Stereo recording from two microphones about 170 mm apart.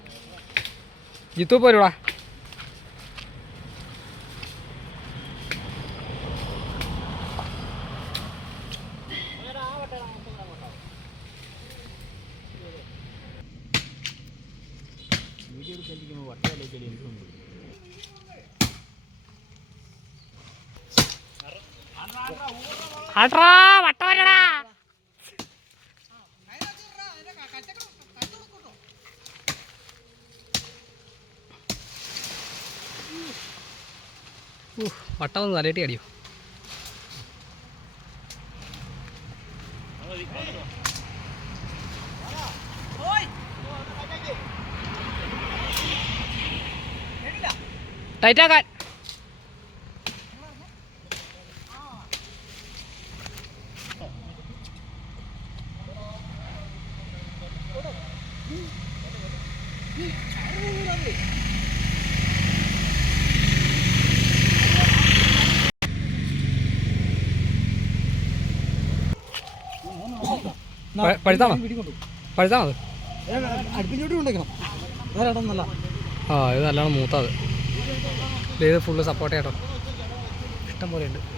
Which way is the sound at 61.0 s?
55° right (ahead or behind).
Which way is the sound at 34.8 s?
Centre (ahead or behind).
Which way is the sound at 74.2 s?
25° right (ahead or behind).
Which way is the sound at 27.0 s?
70° right (ahead or behind).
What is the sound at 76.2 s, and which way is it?
Speech, centre (ahead or behind).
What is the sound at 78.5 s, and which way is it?
Speech, centre (ahead or behind).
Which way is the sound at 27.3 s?
55° right (ahead or behind).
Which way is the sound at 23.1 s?
5° right (ahead or behind).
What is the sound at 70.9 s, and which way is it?
A man's voice, 10° right (ahead or behind).